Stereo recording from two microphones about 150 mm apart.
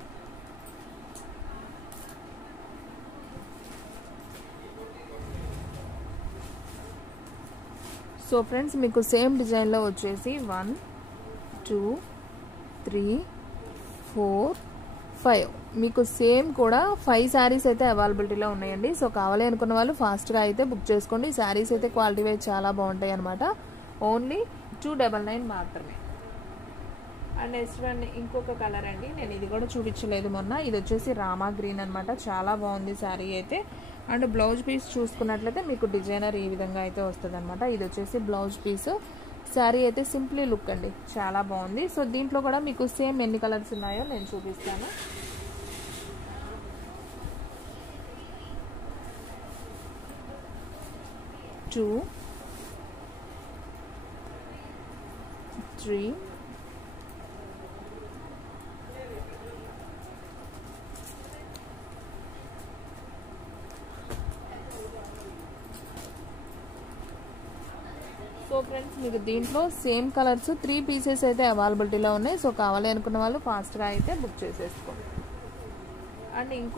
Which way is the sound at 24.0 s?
10° left (ahead or behind).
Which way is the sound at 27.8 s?
50° left (ahead or behind).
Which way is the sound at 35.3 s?
20° left (ahead or behind).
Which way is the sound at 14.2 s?
20° left (ahead or behind).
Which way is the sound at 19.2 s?
20° left (ahead or behind).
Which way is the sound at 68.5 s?
40° left (ahead or behind).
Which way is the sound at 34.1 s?
70° left (ahead or behind).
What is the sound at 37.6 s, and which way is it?
A woman's voice, 20° left (ahead or behind).